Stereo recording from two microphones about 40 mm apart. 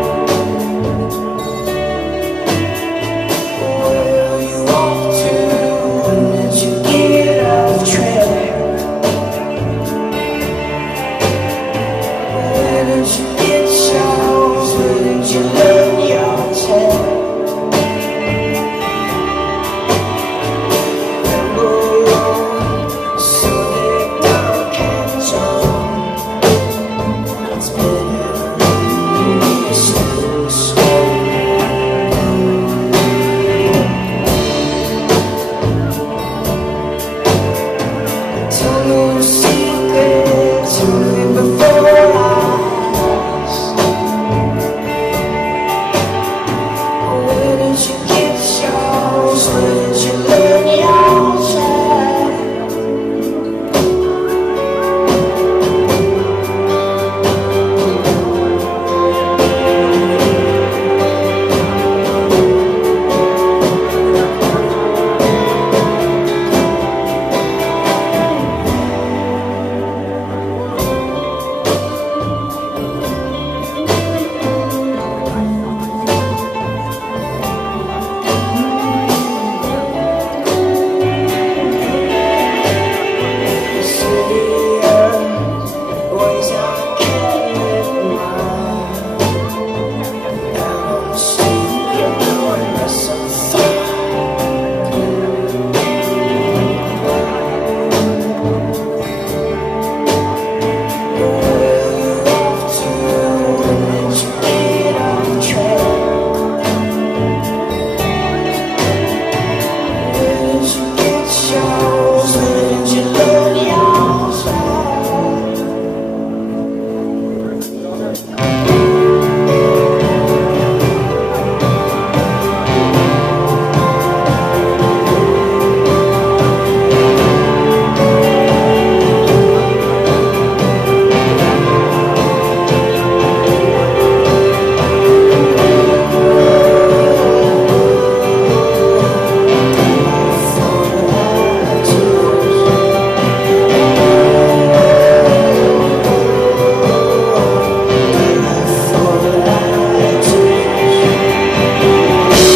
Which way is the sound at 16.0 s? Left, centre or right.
Left.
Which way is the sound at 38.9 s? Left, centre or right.
Left.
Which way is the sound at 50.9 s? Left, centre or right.
Centre.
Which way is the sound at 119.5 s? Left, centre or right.
Centre.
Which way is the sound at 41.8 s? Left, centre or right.
Centre.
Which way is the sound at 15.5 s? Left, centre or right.
Centre.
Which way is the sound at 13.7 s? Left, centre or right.
Left.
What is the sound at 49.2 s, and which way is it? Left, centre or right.
Music, left.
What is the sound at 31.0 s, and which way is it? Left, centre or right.
Music, left.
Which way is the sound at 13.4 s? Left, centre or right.
Centre.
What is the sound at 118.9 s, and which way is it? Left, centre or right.
Music, centre.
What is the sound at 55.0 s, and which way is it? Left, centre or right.
Music, left.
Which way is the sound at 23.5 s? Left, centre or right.
Centre.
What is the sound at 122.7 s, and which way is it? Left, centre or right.
Music, left.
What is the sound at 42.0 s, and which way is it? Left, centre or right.
Music, left.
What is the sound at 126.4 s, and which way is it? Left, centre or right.
Music, centre.